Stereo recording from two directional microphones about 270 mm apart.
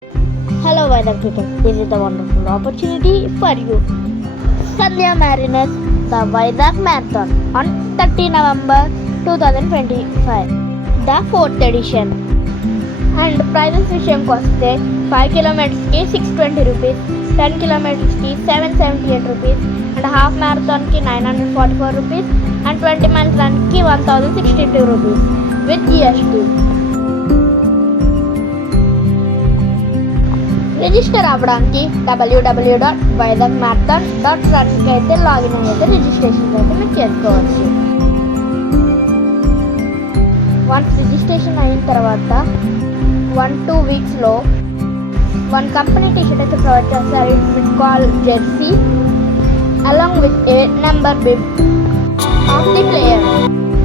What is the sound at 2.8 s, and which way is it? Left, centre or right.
Speech, left.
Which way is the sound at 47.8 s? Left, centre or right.
Centre.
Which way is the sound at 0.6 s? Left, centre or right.
Left.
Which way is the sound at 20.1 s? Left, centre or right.
Centre.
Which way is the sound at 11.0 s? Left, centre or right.
Left.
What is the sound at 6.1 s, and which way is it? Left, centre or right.
Speech, centre.